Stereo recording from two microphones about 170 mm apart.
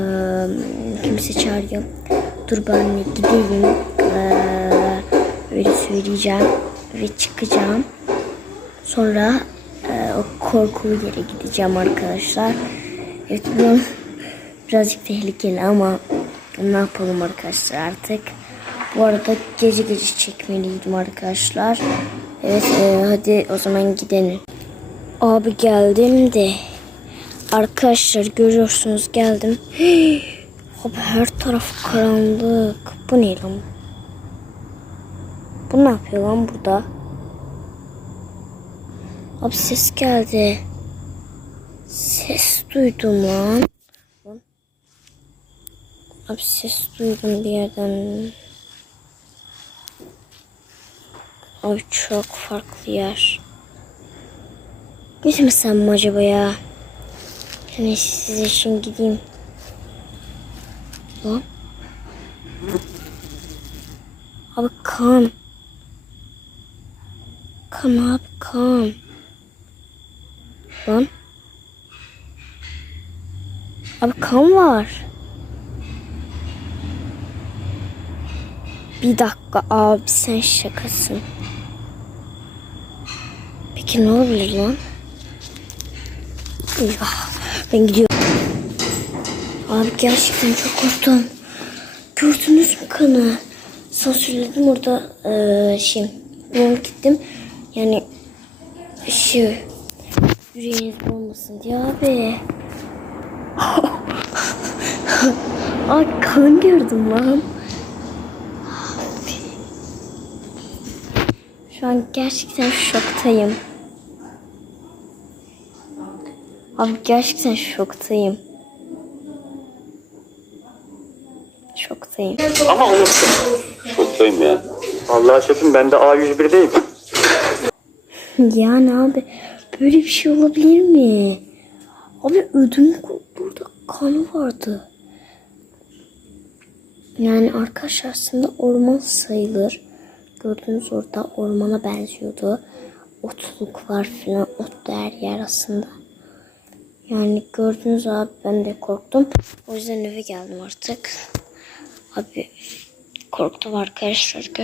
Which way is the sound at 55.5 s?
10° right (ahead or behind).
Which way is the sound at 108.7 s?
5° right (ahead or behind).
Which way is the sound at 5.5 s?
10° right (ahead or behind).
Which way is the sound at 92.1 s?
10° right (ahead or behind).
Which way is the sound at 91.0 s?
15° right (ahead or behind).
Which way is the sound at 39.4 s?
20° right (ahead or behind).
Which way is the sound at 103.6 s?
Centre (ahead or behind).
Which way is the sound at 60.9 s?
15° right (ahead or behind).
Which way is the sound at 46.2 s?
10° right (ahead or behind).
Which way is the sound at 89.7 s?
15° right (ahead or behind).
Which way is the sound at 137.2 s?
10° right (ahead or behind).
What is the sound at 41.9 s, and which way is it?
Speech, 10° right (ahead or behind).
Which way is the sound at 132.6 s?
5° right (ahead or behind).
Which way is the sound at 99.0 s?
15° right (ahead or behind).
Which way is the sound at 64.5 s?
Centre (ahead or behind).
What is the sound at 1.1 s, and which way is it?
A woman's voice, 5° right (ahead or behind).